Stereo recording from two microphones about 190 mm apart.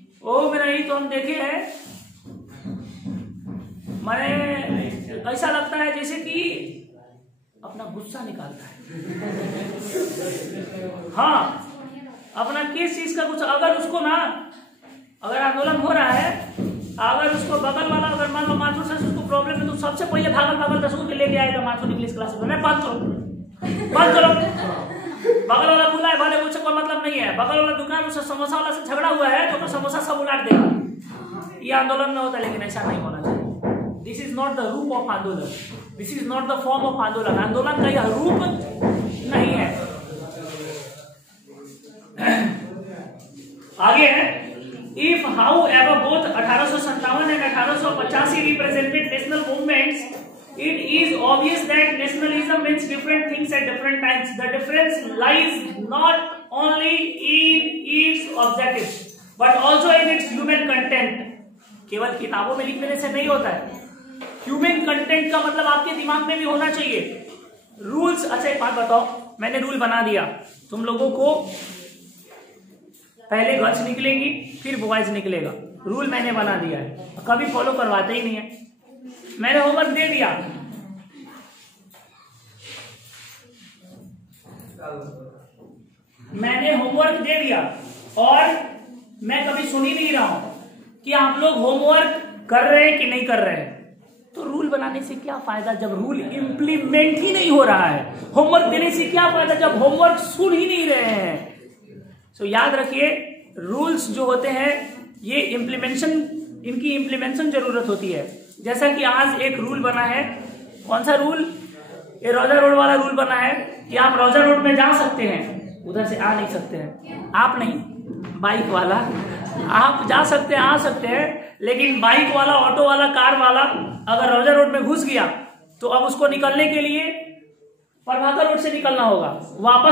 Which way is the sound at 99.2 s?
20° left (ahead or behind).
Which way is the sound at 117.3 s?
Centre (ahead or behind).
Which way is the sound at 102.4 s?
5° right (ahead or behind).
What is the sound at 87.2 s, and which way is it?
A man's voice, 50° left (ahead or behind).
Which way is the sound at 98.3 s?
Centre (ahead or behind).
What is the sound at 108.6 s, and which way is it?
A man's voice, centre (ahead or behind).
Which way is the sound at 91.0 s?
25° left (ahead or behind).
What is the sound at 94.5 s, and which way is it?
A woman's voice, centre (ahead or behind).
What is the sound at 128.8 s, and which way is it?
A man's voice, 10° left (ahead or behind).